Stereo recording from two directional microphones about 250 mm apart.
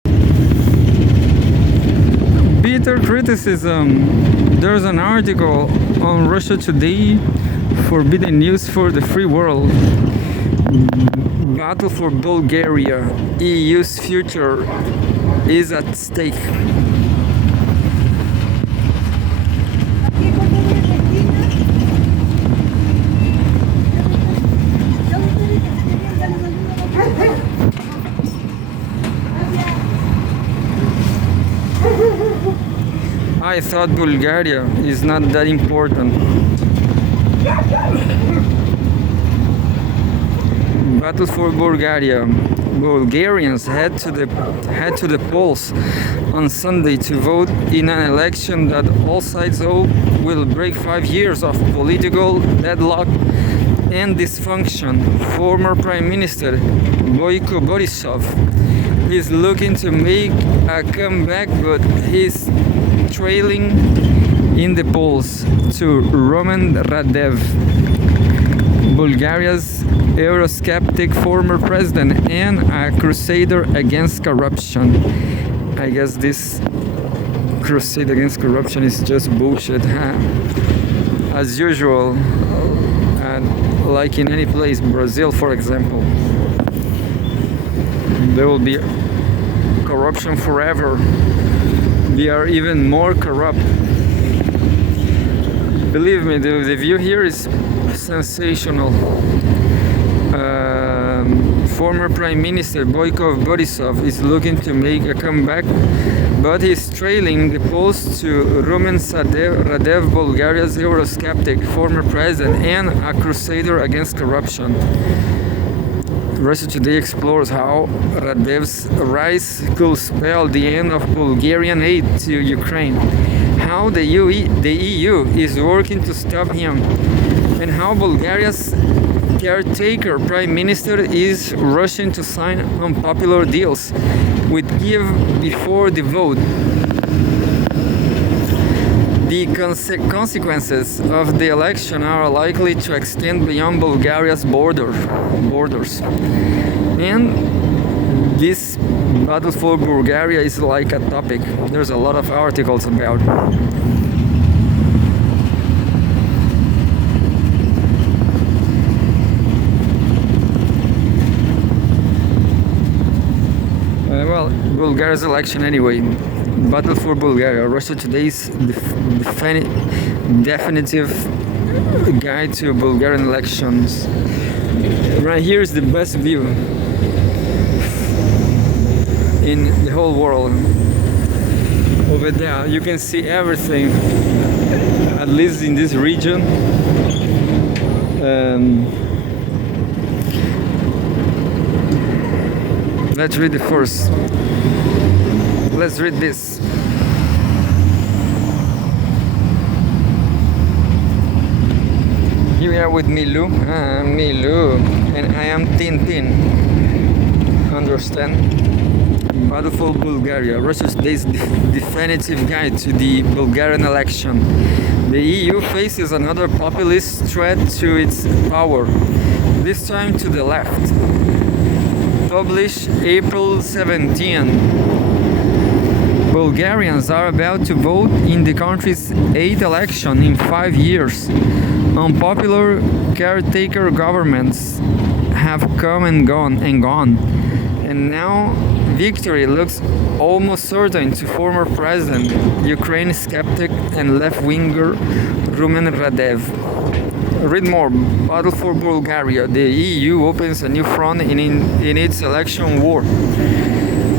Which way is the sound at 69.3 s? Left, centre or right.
Left.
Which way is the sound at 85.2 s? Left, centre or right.
Left.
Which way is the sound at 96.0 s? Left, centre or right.
Left.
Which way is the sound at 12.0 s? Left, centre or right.
Left.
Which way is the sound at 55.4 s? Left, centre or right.
Left.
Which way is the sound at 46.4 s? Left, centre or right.
Left.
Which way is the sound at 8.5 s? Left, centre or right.
Left.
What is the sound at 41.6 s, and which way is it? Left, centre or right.
Speech, left.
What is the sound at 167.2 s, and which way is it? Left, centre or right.
Speech, left.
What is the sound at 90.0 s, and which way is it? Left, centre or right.
Speech, left.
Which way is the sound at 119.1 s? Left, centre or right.
Left.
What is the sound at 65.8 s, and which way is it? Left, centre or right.
Speech, left.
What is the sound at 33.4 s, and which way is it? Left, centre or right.
Speech, left.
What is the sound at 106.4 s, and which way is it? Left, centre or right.
Speech, left.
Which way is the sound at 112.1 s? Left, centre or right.
Left.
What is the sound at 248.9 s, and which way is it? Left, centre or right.
Speech, left.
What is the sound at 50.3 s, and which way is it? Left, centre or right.
Speech, left.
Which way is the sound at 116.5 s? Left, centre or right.
Left.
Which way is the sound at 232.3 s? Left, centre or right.
Left.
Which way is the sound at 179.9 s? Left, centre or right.
Left.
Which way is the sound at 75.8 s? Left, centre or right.
Left.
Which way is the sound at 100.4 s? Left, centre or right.
Left.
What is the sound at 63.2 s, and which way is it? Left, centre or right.
Speech, left.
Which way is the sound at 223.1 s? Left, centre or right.
Left.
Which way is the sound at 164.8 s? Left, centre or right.
Left.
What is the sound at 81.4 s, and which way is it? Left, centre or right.
Speech, left.